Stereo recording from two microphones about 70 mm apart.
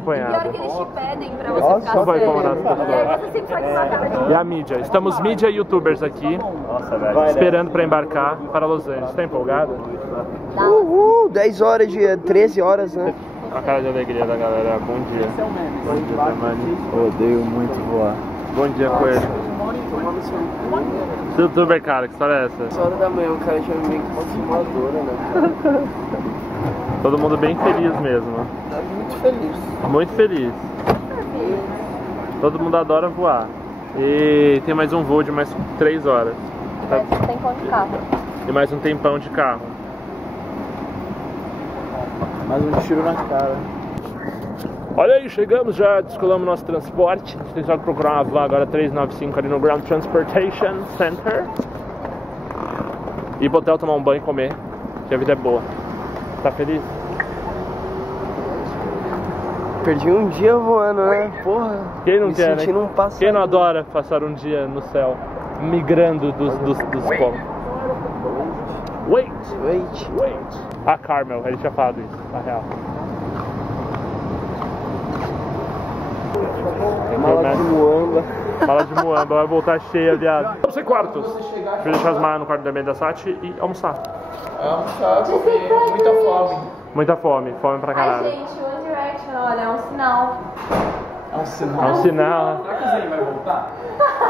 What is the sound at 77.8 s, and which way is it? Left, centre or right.
Speech, left.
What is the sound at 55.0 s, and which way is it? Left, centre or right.
Speech, centre.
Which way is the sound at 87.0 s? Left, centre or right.
Centre.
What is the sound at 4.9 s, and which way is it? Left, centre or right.
A man's voice, centre.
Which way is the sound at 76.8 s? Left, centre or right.
Left.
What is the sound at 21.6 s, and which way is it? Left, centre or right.
Speech, centre.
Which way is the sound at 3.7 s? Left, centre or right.
Left.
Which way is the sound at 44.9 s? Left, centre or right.
Centre.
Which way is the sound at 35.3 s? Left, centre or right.
Centre.